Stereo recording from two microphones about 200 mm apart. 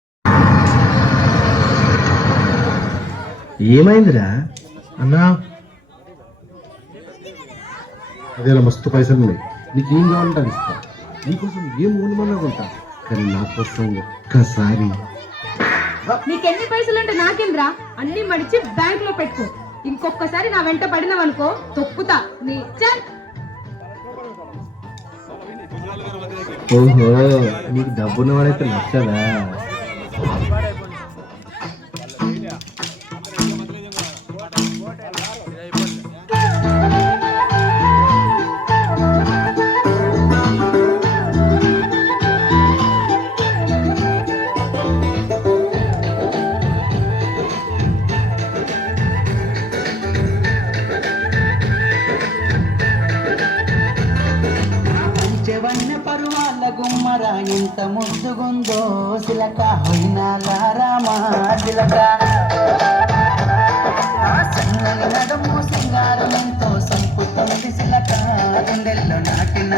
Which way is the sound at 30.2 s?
Centre (ahead or behind).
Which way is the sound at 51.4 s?
60° right (ahead or behind).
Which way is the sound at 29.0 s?
5° right (ahead or behind).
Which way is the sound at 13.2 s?
Centre (ahead or behind).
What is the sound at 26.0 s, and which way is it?
Speech, 35° right (ahead or behind).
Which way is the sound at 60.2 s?
15° right (ahead or behind).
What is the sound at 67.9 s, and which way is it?
Music, 40° left (ahead or behind).